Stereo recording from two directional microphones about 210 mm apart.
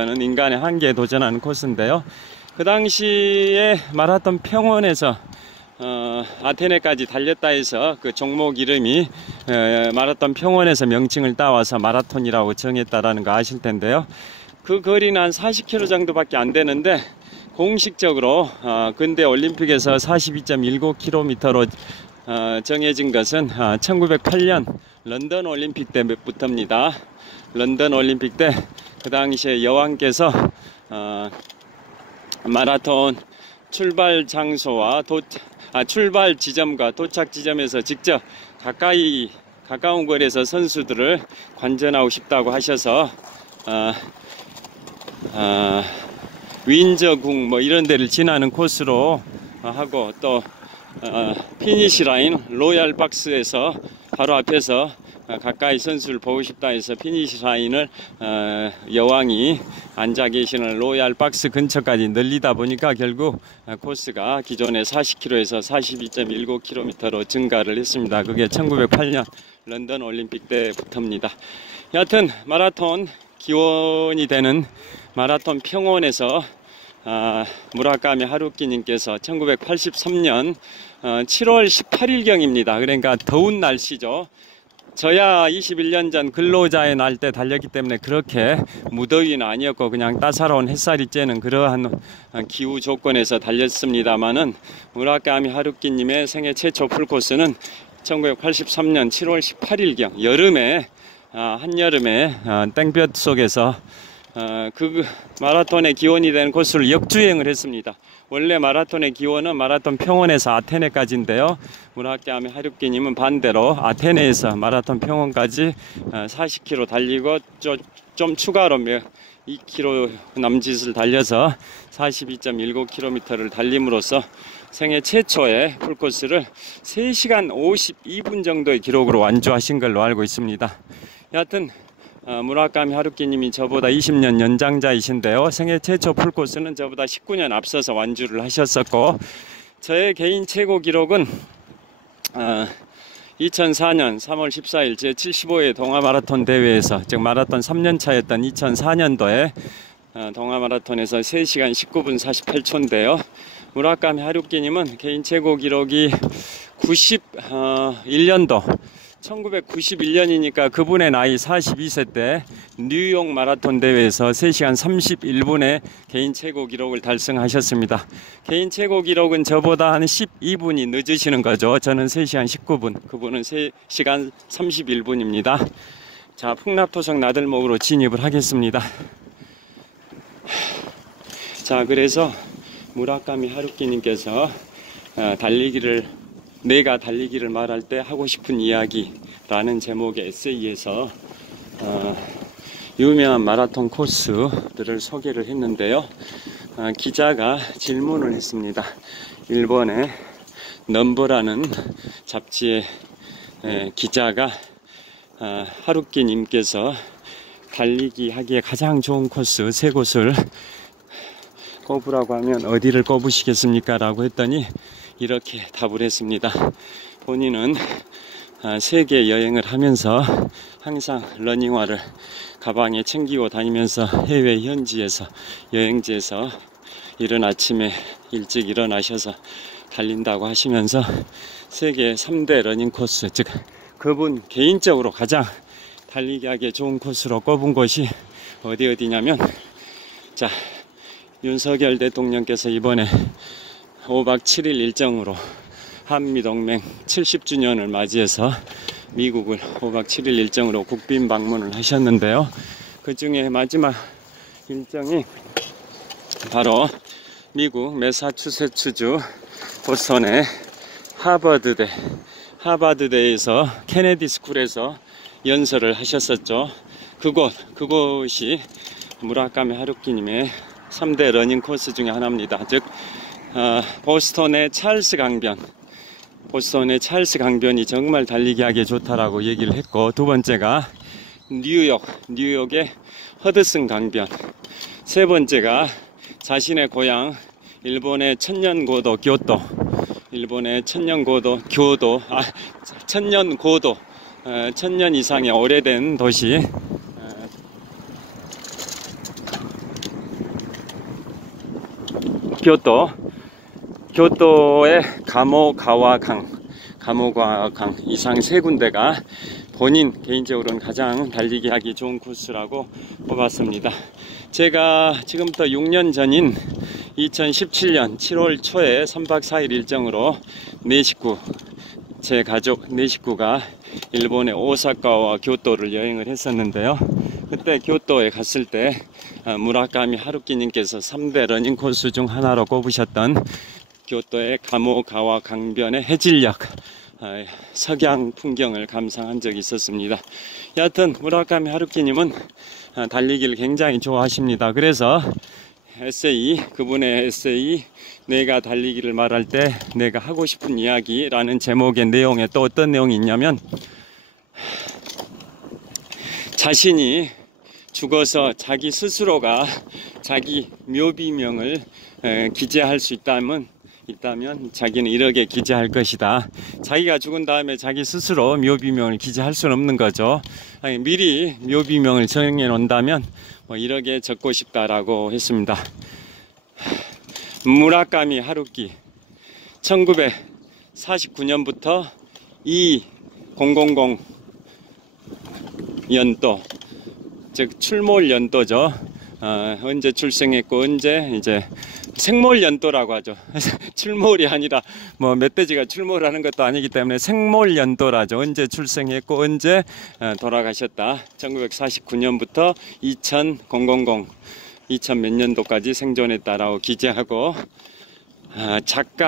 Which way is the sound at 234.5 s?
30° right (ahead or behind).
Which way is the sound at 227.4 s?
25° right (ahead or behind).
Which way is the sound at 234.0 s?
10° right (ahead or behind).